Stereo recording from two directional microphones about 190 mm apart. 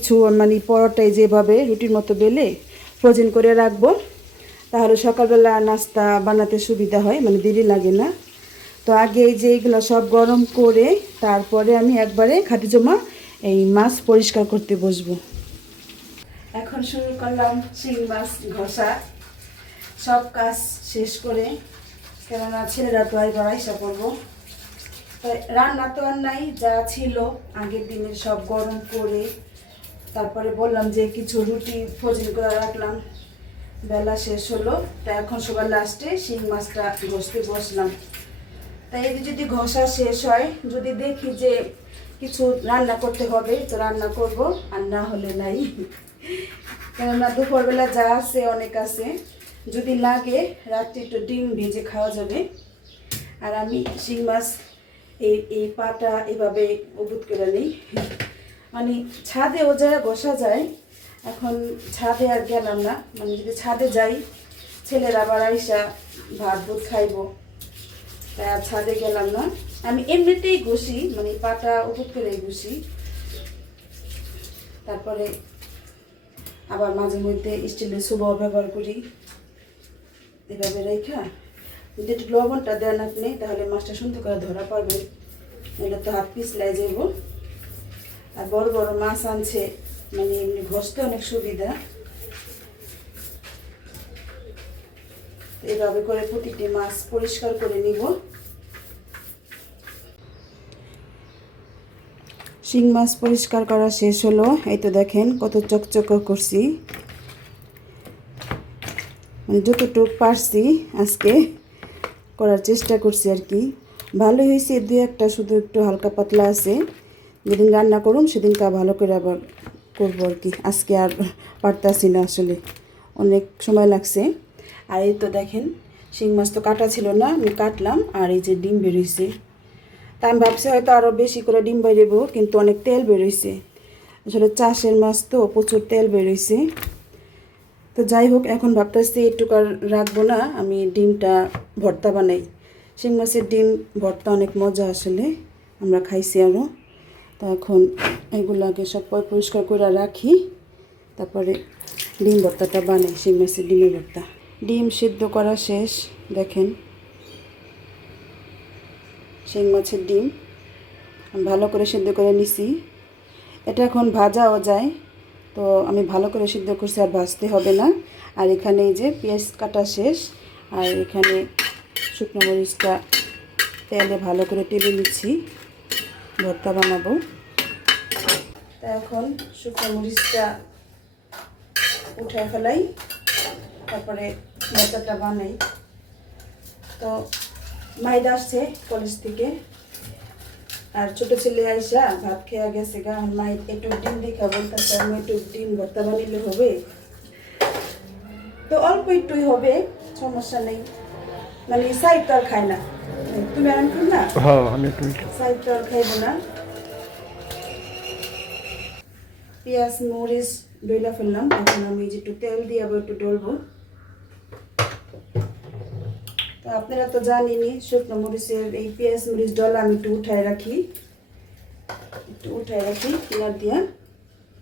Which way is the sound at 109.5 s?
15° right (ahead or behind).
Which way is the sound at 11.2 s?
25° right (ahead or behind).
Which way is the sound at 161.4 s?
10° right (ahead or behind).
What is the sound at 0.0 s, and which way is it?
A woman's voice, 10° right (ahead or behind).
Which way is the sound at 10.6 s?
5° right (ahead or behind).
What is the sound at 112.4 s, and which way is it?
A woman's voice, 15° right (ahead or behind).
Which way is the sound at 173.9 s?
10° right (ahead or behind).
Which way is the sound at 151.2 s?
15° right (ahead or behind).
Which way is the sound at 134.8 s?
10° right (ahead or behind).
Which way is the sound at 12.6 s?
10° right (ahead or behind).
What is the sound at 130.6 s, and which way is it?
A woman's voice, 10° right (ahead or behind).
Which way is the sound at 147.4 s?
20° right (ahead or behind).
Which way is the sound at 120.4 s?
15° right (ahead or behind).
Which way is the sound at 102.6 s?
10° right (ahead or behind).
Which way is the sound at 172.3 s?
10° right (ahead or behind).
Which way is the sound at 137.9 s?
15° right (ahead or behind).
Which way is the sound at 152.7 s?
15° right (ahead or behind).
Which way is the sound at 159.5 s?
10° right (ahead or behind).